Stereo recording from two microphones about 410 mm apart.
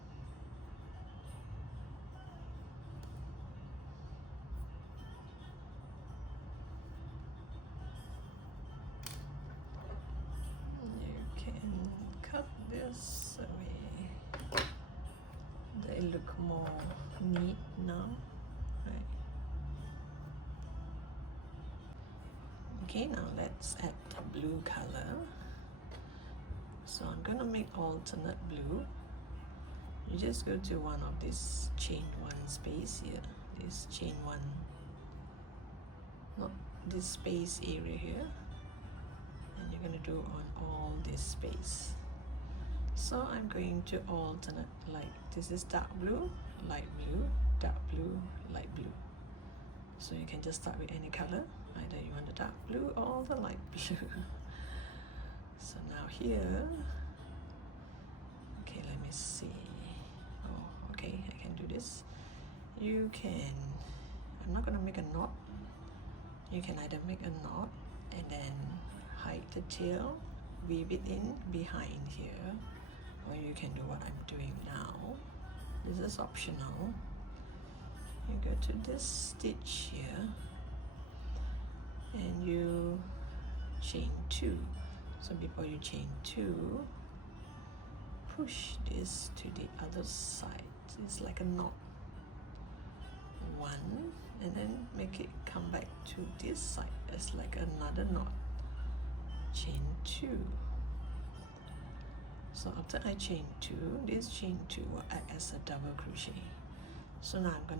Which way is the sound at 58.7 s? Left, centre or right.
Centre.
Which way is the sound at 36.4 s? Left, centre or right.
Centre.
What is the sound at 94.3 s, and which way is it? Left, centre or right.
A woman's voice, centre.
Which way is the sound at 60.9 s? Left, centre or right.
Centre.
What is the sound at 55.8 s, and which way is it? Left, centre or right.
A woman's voice, centre.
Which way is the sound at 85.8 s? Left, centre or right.
Centre.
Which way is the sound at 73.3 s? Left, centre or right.
Centre.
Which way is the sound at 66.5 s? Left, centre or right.
Centre.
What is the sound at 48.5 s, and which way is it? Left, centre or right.
A woman's voice, centre.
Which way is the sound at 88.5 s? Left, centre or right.
Centre.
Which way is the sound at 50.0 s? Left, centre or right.
Centre.